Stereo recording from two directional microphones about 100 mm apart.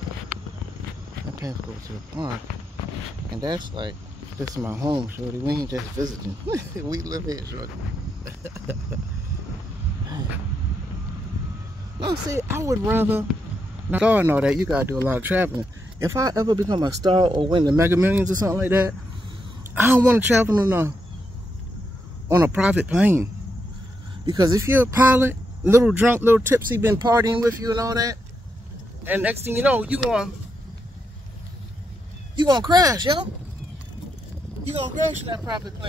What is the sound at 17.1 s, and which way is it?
Speech, 60° right (ahead or behind).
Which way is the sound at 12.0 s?
40° right (ahead or behind).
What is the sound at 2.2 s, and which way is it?
Speech, 50° right (ahead or behind).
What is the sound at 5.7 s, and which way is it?
Speech, 40° right (ahead or behind).